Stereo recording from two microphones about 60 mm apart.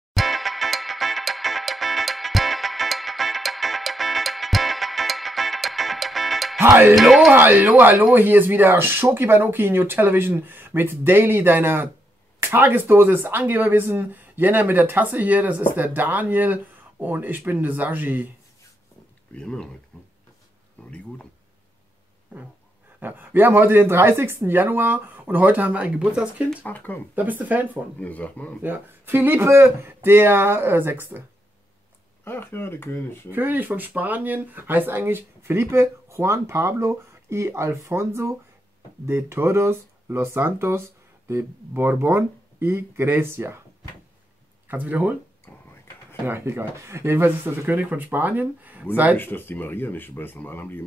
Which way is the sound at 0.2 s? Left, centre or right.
Centre.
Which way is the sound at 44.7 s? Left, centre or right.
Right.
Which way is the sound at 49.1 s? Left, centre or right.
Left.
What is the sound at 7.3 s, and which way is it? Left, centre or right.
Speech, right.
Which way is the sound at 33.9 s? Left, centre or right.
Right.